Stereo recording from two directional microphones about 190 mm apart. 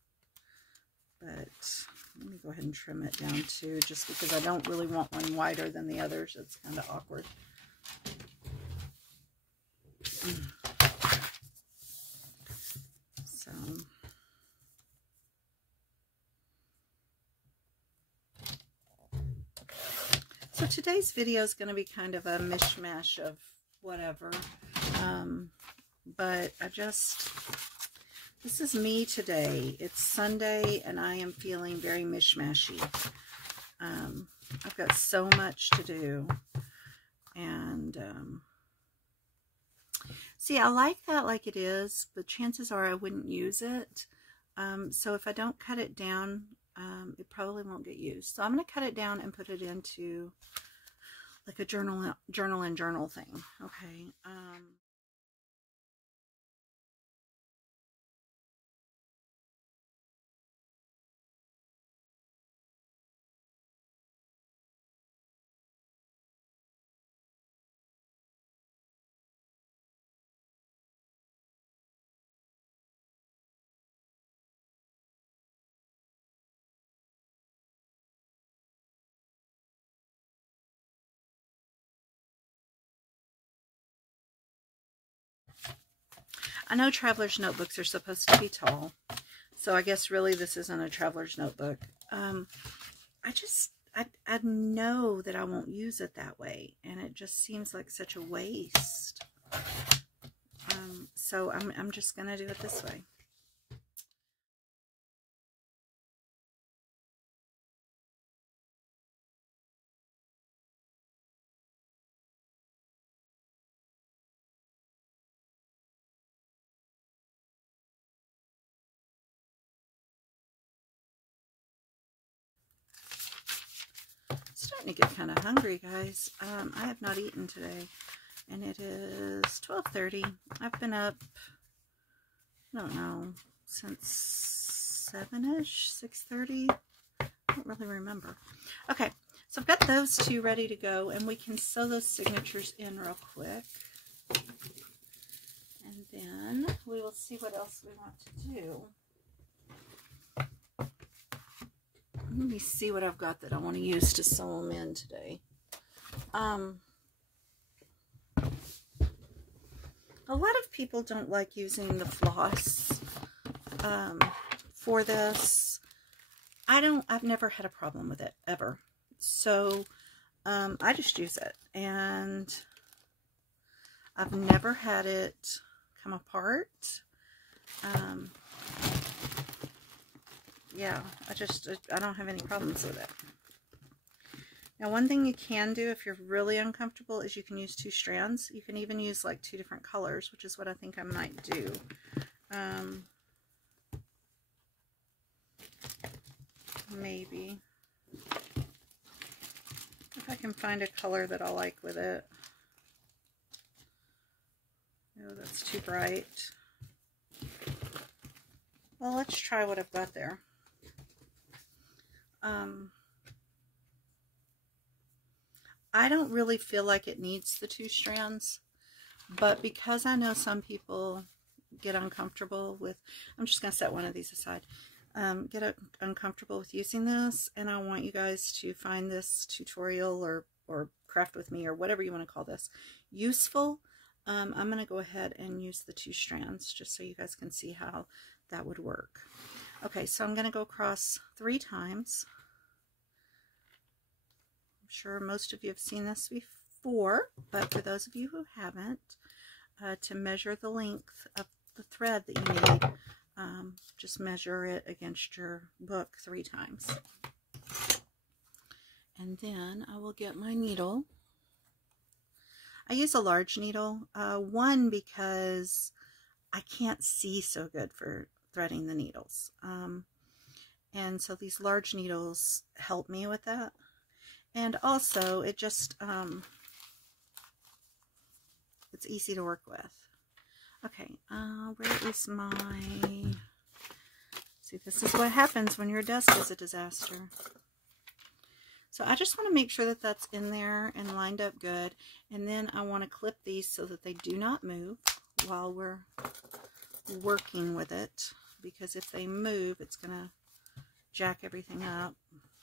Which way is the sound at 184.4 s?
10° right (ahead or behind).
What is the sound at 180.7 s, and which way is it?
Speech, 10° right (ahead or behind).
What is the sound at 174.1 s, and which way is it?
Speech, 15° right (ahead or behind).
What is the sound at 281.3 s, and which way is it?
Speech, 5° left (ahead or behind).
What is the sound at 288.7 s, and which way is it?
Speech, 30° right (ahead or behind).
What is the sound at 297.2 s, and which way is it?
Speech, 20° right (ahead or behind).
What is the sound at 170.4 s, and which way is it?
Speech, 15° right (ahead or behind).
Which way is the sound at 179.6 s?
15° right (ahead or behind).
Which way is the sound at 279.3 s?
20° right (ahead or behind).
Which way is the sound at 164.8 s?
20° right (ahead or behind).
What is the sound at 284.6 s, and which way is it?
Speech, 10° right (ahead or behind).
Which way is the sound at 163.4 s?
20° right (ahead or behind).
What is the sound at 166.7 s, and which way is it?
Speech, 25° right (ahead or behind).